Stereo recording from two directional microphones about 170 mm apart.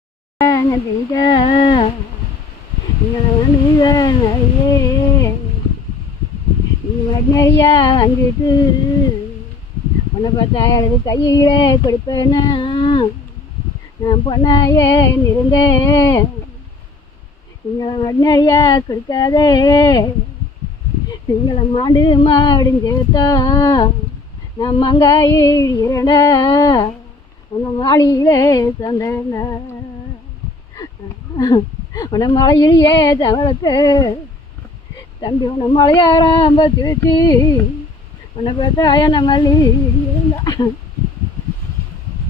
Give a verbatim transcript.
நிறையா வாங்கிட்டு உன்னை பார்த்தா எனக்கு கையில கொடுப்பேனா நான் பொண்ணாயே இருந்தேன் நீங்கள் நிறையா கொடுக்காதே சிங்கள மாண்டு மாடிஞ்சேத்தா நான் மங்காயி இரண்டா உன்னை மாளிகையிலே சந்தேண்டா உன்னை மலையிலேயே தமிழத்து தம்பி உன்னை மலையாராம் பத்திருச்சு உன்னை பார்த்தா என்ன மல்லி இருந்தா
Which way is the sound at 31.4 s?
20° left (ahead or behind).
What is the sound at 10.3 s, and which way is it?
Speech, 25° left (ahead or behind).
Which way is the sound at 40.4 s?
25° left (ahead or behind).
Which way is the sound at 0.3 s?
20° left (ahead or behind).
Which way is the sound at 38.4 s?
30° left (ahead or behind).